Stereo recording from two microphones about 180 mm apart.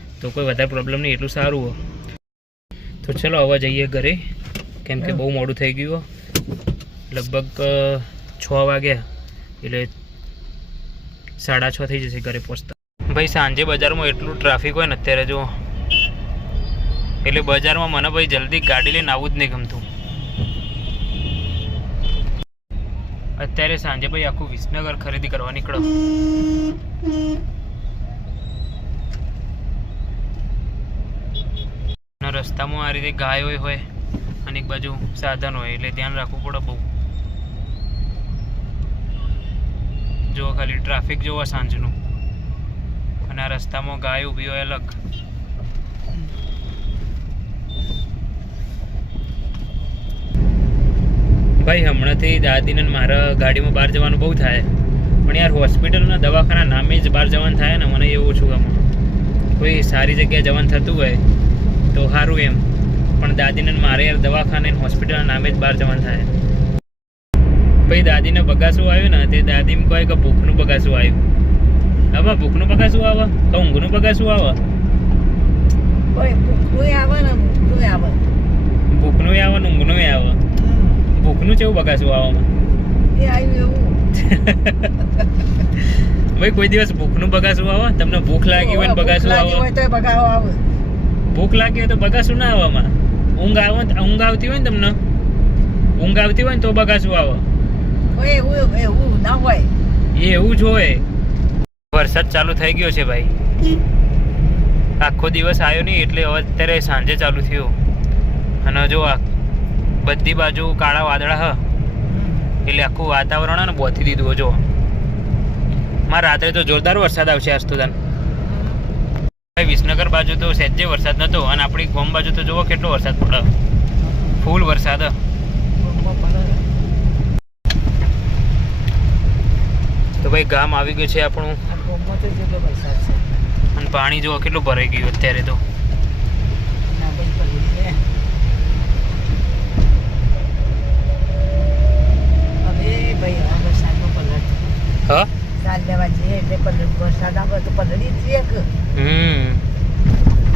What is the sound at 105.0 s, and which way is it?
Speech, 10° right (ahead or behind).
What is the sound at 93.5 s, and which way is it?
Speech, 45° left (ahead or behind).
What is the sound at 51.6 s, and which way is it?
Speech, 10° left (ahead or behind).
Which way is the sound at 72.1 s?
10° left (ahead or behind).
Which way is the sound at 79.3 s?
10° left (ahead or behind).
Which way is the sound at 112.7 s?
10° right (ahead or behind).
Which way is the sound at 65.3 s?
90° left.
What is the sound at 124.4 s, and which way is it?
Speech, centre (ahead or behind).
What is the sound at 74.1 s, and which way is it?
Speech, 10° left (ahead or behind).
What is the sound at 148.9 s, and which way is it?
Speech, 70° right (ahead or behind).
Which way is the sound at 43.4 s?
5° right (ahead or behind).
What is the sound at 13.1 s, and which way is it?
Speech, 5° right (ahead or behind).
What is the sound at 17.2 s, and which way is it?
Speech, 5° right (ahead or behind).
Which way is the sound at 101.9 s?
10° right (ahead or behind).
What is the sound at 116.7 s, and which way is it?
Speech, 75° right (ahead or behind).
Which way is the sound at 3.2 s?
10° left (ahead or behind).